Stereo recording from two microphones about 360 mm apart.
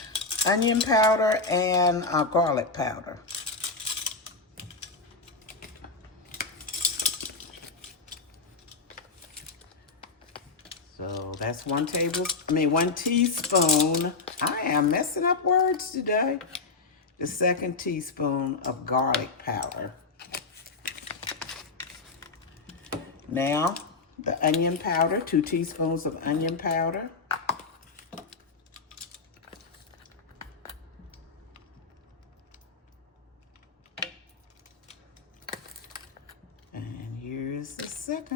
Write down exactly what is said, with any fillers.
onion powder and uh, garlic powder. So that's one table, I mean one teaspoon. I am messing up words today. The second teaspoon of garlic powder. Now, the onion powder, two teaspoons of onion powder. And here's the second.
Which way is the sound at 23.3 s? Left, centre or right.
Centre.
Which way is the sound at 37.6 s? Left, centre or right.
Left.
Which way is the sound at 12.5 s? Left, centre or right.
Left.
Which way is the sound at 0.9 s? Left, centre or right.
Centre.